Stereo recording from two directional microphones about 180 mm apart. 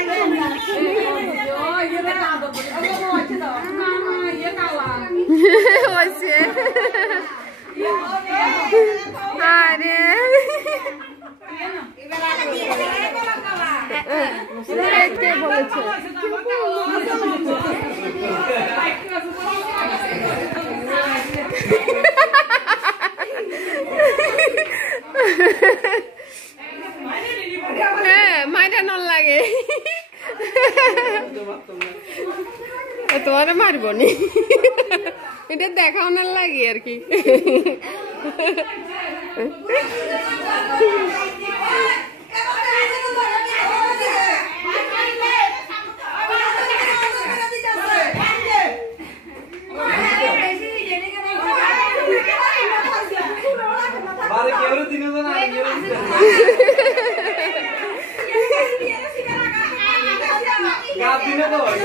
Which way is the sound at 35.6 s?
50° left (ahead or behind).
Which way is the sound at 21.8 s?
5° left (ahead or behind).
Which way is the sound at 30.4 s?
20° left (ahead or behind).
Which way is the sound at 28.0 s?
25° left (ahead or behind).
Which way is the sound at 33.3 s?
40° left (ahead or behind).